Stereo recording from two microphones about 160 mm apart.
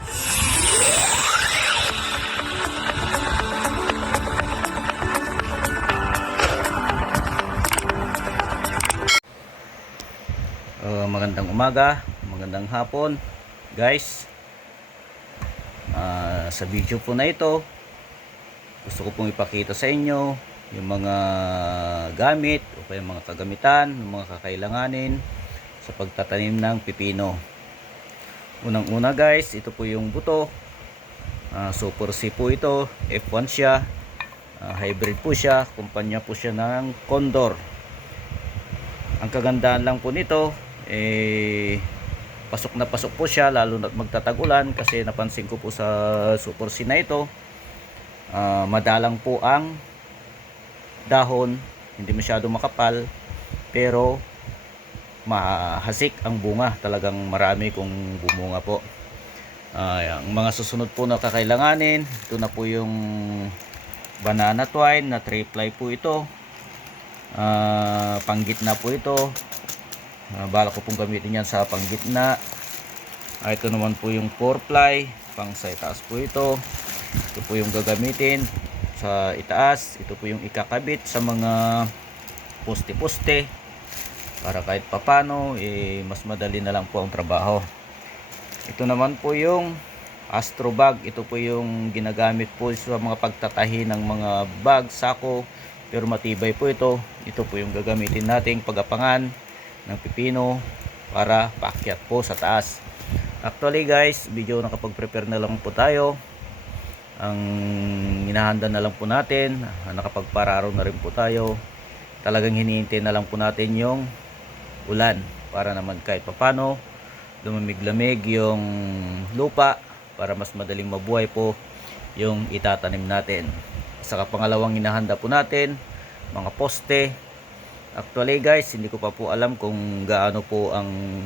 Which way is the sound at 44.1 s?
10° right (ahead or behind).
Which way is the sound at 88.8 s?
5° right (ahead or behind).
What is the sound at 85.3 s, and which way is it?
Speech, 5° left (ahead or behind).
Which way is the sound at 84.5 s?
10° right (ahead or behind).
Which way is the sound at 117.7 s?
15° right (ahead or behind).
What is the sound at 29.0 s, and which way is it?
Speech, 15° right (ahead or behind).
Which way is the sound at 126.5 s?
10° right (ahead or behind).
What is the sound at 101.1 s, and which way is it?
Speech, 10° right (ahead or behind).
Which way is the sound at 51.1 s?
10° right (ahead or behind).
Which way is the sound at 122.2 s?
30° right (ahead or behind).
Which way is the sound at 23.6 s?
20° right (ahead or behind).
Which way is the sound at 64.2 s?
15° right (ahead or behind).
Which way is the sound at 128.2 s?
15° right (ahead or behind).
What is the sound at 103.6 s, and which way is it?
Speech, 15° right (ahead or behind).